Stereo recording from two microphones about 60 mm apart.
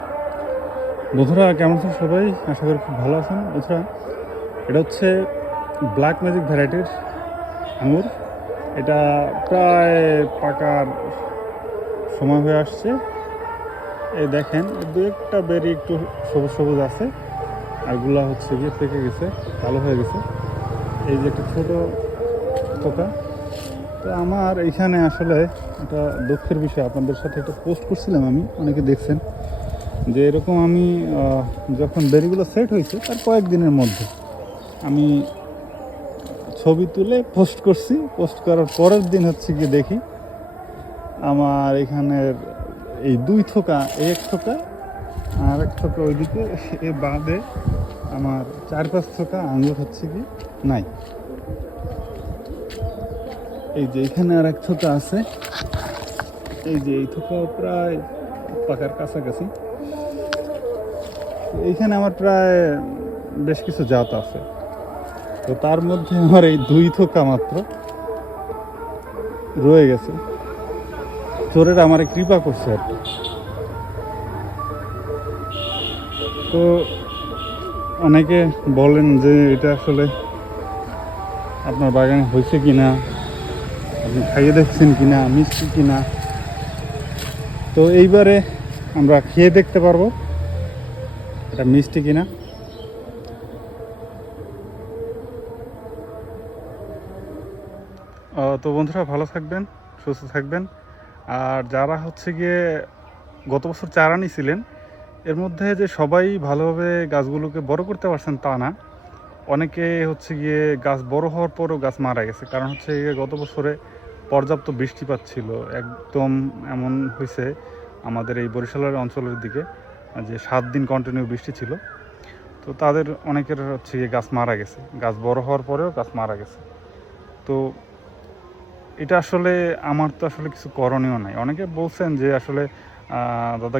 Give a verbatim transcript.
বন্ধুরা কেমন আছেন সবাই? আশা করি খুব ভালো আছেন। এছাড়া এটা হচ্ছে ব্ল্যাক ম্যাজিক ভ্যারাইটির আঙুর। এটা প্রায় পাকার সময় হয়ে আসছে। এই দেখেন দু একটা বেরি একটু সবুজ সবুজ আছে, আরগুলা হচ্ছে গিয়ে পেকে গেছে, কালো হয়ে গেছে। এই যে একটা ছোটো পোকা। তো আমার এইখানে আসলে একটা দুঃখের বিষয়, আপনাদের সাথে একটা পোস্ট করছিলাম আমি, অনেকে দেখছেন যে এরকম আমি যখন বেরিগুলো সেট হয়েছে তার কয়েকদিনের মধ্যে আমি ছবি তুলে পোস্ট করছি। পোস্ট করার পরের দিন হচ্ছে গিয়ে দেখি আমার এখানের এই দুই থোকা, এক থোকা আর এক থোকা ওইদিকে, এ বাদে আমার চার পাঁচ থোকা আঙুর হচ্ছে কি নাই। এই যে এখানে আর এক থোকা আছে, এই যে এই থোকা প্রায় পাকার কাছাকাছি। এইখানে আমার প্রায় বেশ কিছু জাত আছে, তো তার মধ্যে আমার এই দুই থোকা মাত্র রয়ে গেছে। চোরেরা আমার কৃপা করছে আর কি। তো অনেকে বলেন যে এটা আসলে আপনার বাগানে হয়েছে কিনা, আপনি খাইয়ে দেখছেন কিনা, মিষ্টি কিনা। তো এইবারে আমরা খেয়ে দেখতে পারবো এটা মিষ্টি কিনা। তো বন্ধুরা ভালো থাকবেন, সুস্থ থাকবেন। আর যারা হচ্ছে গিয়ে গত বছর চারা নিয়েছিলেন, এর মধ্যে যে সবাই ভালোভাবে গাছগুলোকে বড় করতে পারছেন তা না। অনেকে হচ্ছে গিয়ে গাছ বড় হওয়ার পরও গাছ মারা গেছে, কারণ হচ্ছে গিয়ে গত বছরে পর্যাপ্ত বৃষ্টিপাত ছিল। একদম এমন হয়েছে আমাদের এই বরিশালের অঞ্চলের দিকে যে সাত দিন কন্টিনিউ বৃষ্টি ছিল। তো তাদের অনেকের হচ্ছে গিয়ে গাছ মারা গেছে, গাছ বড় হওয়ার পরেও গাছ মারা গেছে। তো এটা আসলে আমার তো আসলে কিছু করণীয় নাই। অনেকে বলছেন যে আসলে দাদা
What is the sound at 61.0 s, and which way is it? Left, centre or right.
A man's voice, left.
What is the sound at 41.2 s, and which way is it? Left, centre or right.
Speech, left.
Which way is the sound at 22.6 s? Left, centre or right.
Left.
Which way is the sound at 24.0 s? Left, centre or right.
Left.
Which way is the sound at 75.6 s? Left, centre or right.
Left.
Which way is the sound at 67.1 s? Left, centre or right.
Left.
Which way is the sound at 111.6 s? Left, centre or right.
Centre.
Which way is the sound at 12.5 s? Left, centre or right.
Left.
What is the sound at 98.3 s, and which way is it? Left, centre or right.
A man's voice, centre.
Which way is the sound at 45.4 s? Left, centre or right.
Left.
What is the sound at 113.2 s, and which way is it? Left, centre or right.
A man's voice, centre.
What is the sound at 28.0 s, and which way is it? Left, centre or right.
Speech, left.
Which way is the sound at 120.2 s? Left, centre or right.
Centre.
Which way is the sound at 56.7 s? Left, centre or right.
Left.